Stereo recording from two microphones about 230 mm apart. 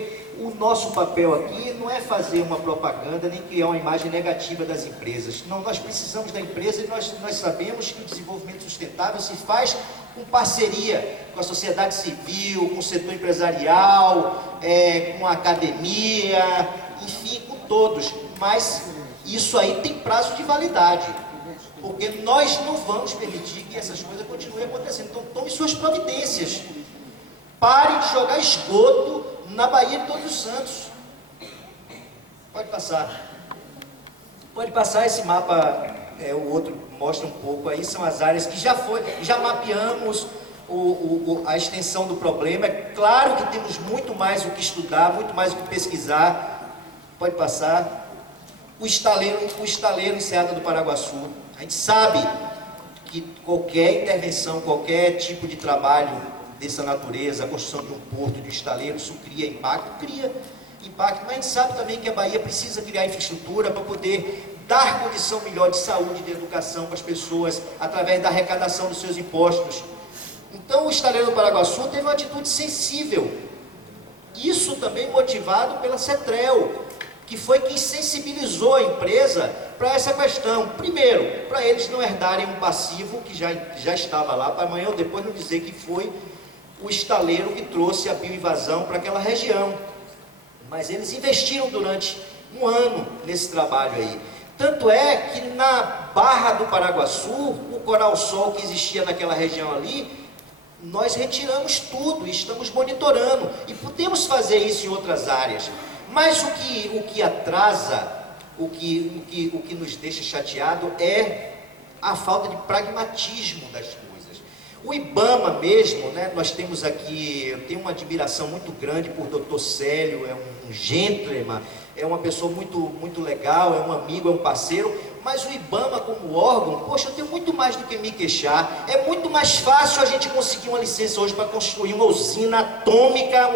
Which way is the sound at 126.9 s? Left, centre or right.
Centre.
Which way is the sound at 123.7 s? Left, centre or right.
Right.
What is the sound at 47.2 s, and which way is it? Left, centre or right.
A man's voice, centre.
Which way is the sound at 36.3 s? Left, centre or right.
Right.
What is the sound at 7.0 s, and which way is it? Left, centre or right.
A man's voice, centre.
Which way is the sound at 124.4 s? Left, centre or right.
Centre.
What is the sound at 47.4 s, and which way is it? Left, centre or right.
A man's voice, centre.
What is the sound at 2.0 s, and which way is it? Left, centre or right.
Speech, right.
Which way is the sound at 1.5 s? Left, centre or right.
Centre.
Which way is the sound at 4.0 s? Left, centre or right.
Centre.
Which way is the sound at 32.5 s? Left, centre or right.
Right.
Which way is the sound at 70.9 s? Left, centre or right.
Centre.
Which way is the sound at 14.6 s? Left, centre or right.
Centre.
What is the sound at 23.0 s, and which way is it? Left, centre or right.
Speech, centre.